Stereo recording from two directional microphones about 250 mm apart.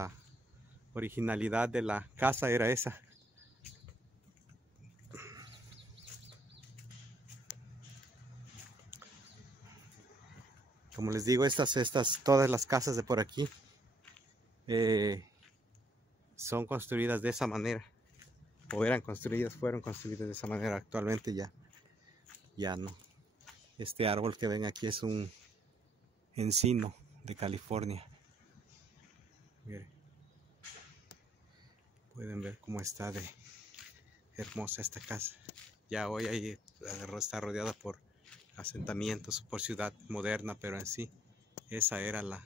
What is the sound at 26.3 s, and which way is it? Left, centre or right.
Speech, right.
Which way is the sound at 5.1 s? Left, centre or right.
Centre.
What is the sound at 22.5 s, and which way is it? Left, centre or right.
Speech, centre.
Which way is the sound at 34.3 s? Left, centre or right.
Centre.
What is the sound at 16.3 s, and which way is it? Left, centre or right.
Speech, centre.